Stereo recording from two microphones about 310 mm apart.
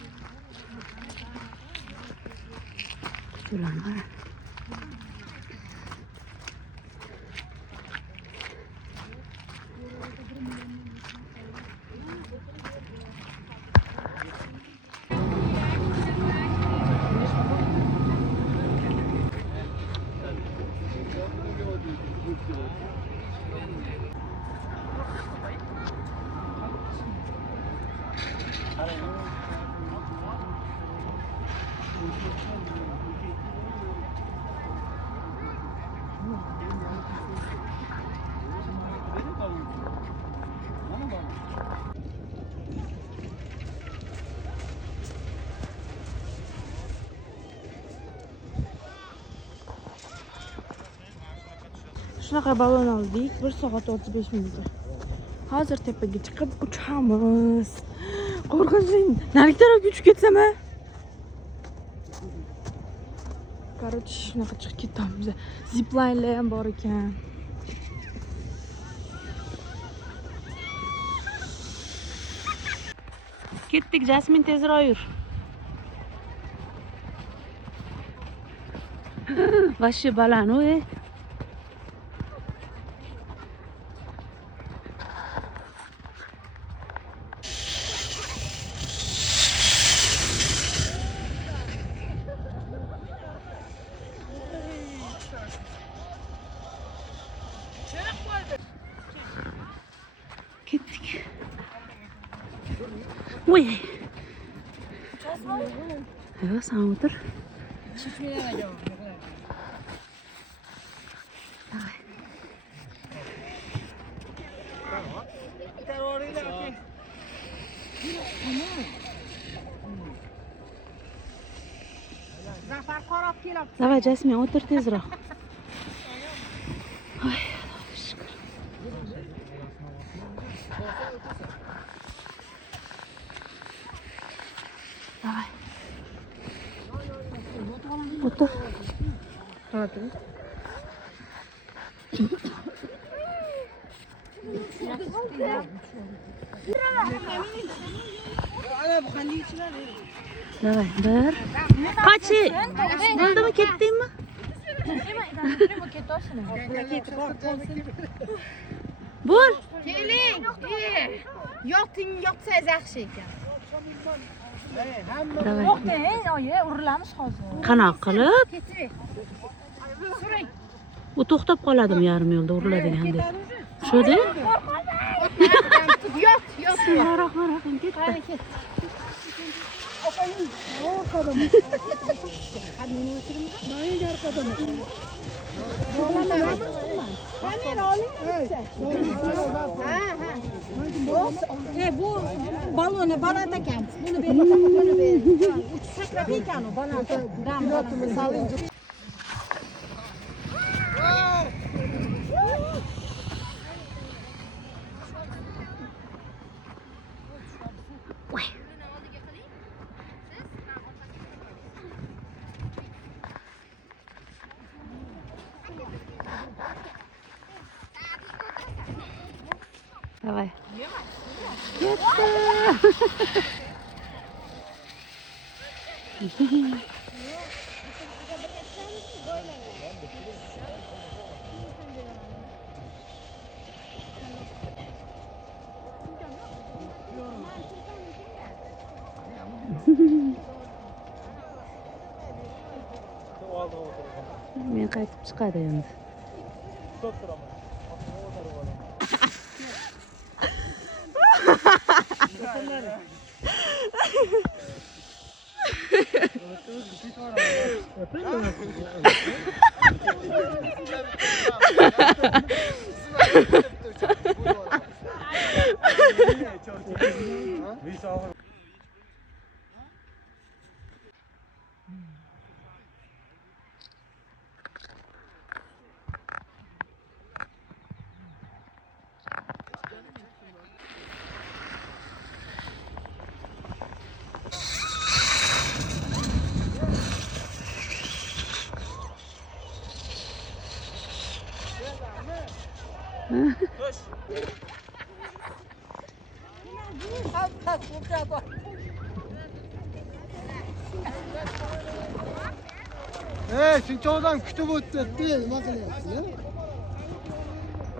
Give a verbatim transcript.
Şuralar. Shunaqa balon oldik. bir soat o'ttiz besh minutda. Hozir tepaga chiqib uchamiz. Qo'rqinchli. Nari tarafga uchib ketsam-a? Короче, shunaqa chiqib ketamiz. Zipline ham bor ekan. Ketdik, Jasmin tezroq yur. Vashi baland o'y. Ketdik. Voy. Evet, sen otur. Давай, Jasmin, otur tezroq. Ay, şükür. Давай. Otur. Hadi. Давай, bir. Kaçı? Oldu mu, kettin mi? Bul. Keling. Yoting, yotsangiz yaxshi ekan. Yo'qda, oyi, urilamiz hozir. Qanaqa qilib? Suring. U to'xtab qoladim yarim yo'lda uriladigandek. Shu-da? Yot, yot. Bismillahirrohmanirrohim. Qani ket. Opayim, orqadan. Hadi meni o'tirib, doim orqadan. Kamera oling. Ha, ha. E bu balonu baland ekan. Buni berib, buni berib. Uch sakrab ekan u baland. Ram balonu salinji. Давай. Men qaytib chiqadi endi. Koş. Kalk kalk burada bak. Hey, shuncha odam kutib o'tdi, nima qilyapsiz?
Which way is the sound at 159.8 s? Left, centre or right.
Left.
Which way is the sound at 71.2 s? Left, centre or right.
Centre.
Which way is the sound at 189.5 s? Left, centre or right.
Centre.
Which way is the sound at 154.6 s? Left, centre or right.
Left.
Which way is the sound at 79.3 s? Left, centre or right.
Centre.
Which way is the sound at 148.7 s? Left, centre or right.
Left.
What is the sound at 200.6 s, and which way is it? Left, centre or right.
Boat, left.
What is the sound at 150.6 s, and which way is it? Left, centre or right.
Speech, centre.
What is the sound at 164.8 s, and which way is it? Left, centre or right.
Speech, centre.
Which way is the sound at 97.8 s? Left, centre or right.
Centre.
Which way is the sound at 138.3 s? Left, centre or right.
Centre.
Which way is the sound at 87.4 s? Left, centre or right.
Centre.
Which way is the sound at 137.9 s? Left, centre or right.
Left.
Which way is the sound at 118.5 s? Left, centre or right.
Left.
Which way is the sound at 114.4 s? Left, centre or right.
Left.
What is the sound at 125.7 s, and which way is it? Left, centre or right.
Boat, centre.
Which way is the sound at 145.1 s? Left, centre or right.
Left.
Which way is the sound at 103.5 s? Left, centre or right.
Centre.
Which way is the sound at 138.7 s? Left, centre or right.
Left.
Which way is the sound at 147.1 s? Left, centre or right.
Centre.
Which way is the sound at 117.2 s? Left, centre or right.
Left.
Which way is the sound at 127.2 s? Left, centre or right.
Centre.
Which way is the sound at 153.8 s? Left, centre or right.
Centre.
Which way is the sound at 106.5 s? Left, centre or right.
Centre.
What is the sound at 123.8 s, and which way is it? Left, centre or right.
Speech, centre.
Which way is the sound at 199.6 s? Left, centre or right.
Centre.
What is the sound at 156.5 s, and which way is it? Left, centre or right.
Speech, left.